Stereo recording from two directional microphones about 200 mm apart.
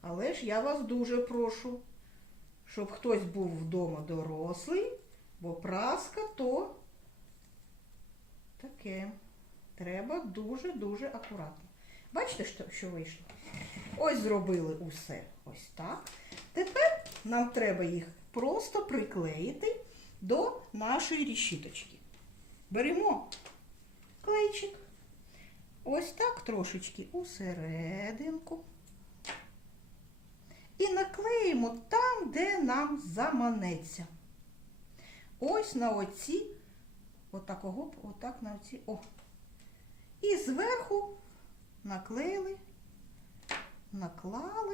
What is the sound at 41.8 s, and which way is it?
A woman's voice, 15° left (ahead or behind).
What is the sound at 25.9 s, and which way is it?
Speech, 40° left (ahead or behind).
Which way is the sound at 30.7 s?
20° left (ahead or behind).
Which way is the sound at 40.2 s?
20° left (ahead or behind).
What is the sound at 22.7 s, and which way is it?
Speech, 45° left (ahead or behind).